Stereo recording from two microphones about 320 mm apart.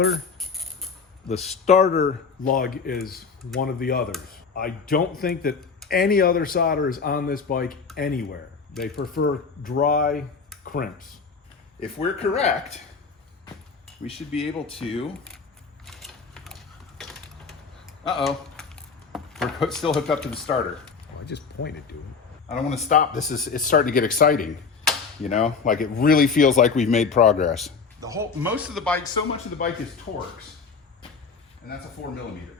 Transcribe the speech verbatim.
The starter lug is one of the others. I don't think that any other solder is on this bike anywhere. They prefer dry crimps. If we're correct, we should be able to, uh-oh, we're still hooked up to the starter. Oh, I just pointed to it. I don't want to stop. This is, it's starting to get exciting, you know? Like it really feels like we've made progress. The whole, most of the bike, so much of the bike is Torx, and that's a four millimeter.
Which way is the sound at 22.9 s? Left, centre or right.
Left.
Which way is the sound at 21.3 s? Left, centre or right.
Left.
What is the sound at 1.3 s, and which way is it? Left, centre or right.
Speech, left.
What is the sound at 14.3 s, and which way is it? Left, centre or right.
Speech, centre.